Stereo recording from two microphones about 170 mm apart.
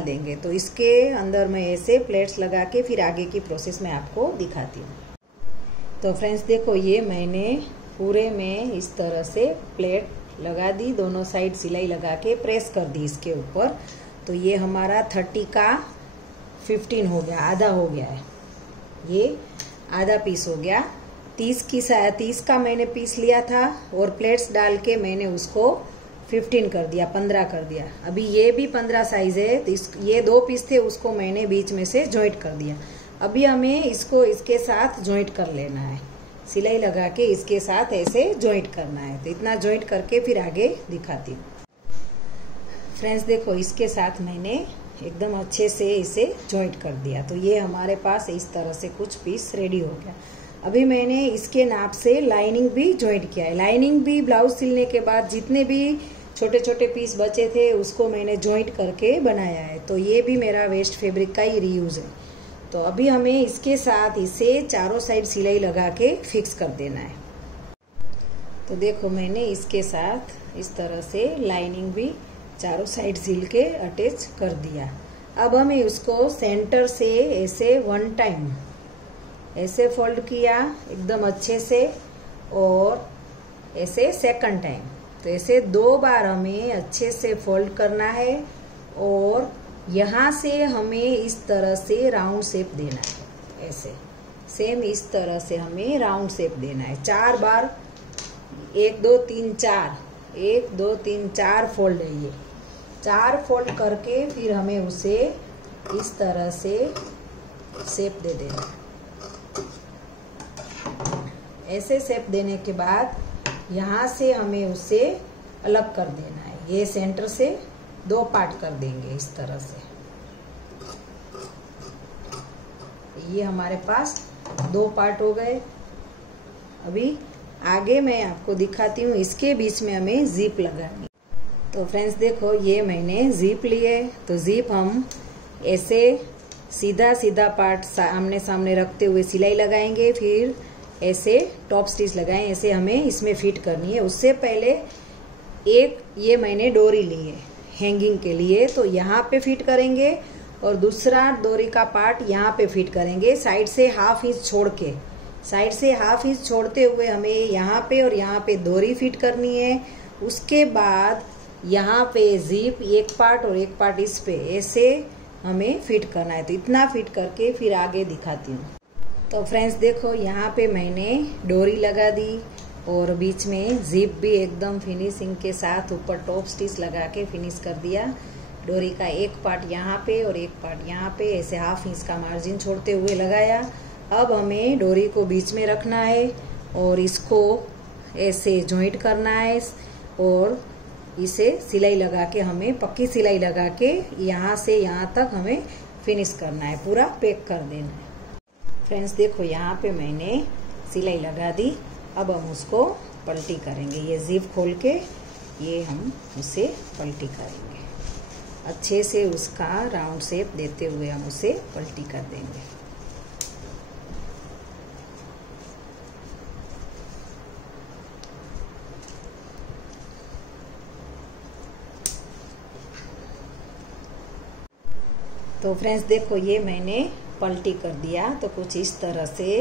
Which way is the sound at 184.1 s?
60° right (ahead or behind).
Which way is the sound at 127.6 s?
75° right (ahead or behind).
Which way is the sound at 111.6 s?
75° right (ahead or behind).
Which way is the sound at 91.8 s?
70° right (ahead or behind).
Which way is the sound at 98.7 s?
70° right (ahead or behind).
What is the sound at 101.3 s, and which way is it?
A woman's voice, 65° right (ahead or behind).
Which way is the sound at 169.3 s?
65° right (ahead or behind).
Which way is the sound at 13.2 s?
60° right (ahead or behind).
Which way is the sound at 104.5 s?
65° right (ahead or behind).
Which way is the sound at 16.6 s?
75° right (ahead or behind).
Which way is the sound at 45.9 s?
45° right (ahead or behind).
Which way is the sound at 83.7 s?
70° right (ahead or behind).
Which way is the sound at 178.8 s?
55° right (ahead or behind).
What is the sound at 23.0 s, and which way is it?
A woman's voice, 60° right (ahead or behind).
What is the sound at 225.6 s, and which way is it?
A woman's voice, 60° right (ahead or behind).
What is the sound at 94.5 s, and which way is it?
A woman's voice, 60° right (ahead or behind).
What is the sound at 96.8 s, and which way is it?
A woman's voice, 70° right (ahead or behind).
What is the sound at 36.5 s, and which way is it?
A woman's voice, 80° right.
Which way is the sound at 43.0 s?
65° right (ahead or behind).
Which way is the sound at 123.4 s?
65° right (ahead or behind).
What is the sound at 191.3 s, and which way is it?
A woman's voice, 70° right (ahead or behind).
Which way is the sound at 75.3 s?
65° right (ahead or behind).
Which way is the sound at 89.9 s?
70° right (ahead or behind).